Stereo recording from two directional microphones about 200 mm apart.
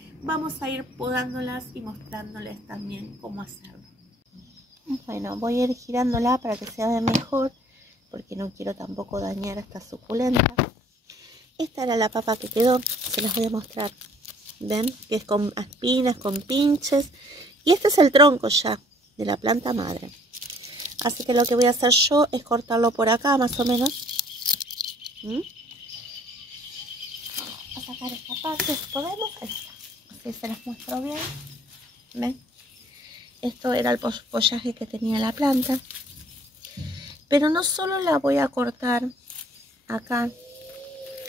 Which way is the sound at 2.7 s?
10° right (ahead or behind).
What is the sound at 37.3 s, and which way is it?
Speech, 20° right (ahead or behind).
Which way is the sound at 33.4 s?
20° right (ahead or behind).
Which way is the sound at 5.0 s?
15° right (ahead or behind).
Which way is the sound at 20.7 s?
20° right (ahead or behind).